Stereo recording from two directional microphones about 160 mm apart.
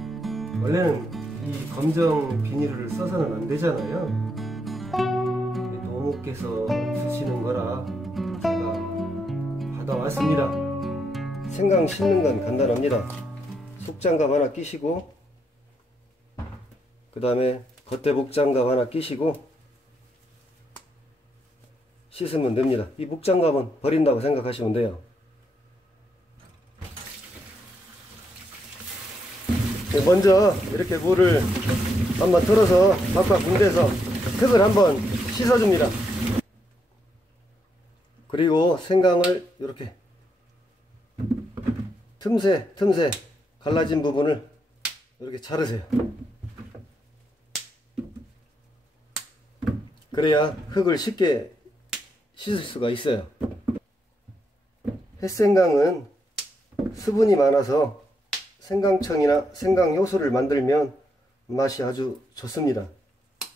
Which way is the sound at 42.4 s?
25° left (ahead or behind).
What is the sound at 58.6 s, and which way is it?
Speech, 25° left (ahead or behind).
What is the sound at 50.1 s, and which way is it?
Speech, 30° left (ahead or behind).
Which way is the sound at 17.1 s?
40° left (ahead or behind).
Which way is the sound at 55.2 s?
20° left (ahead or behind).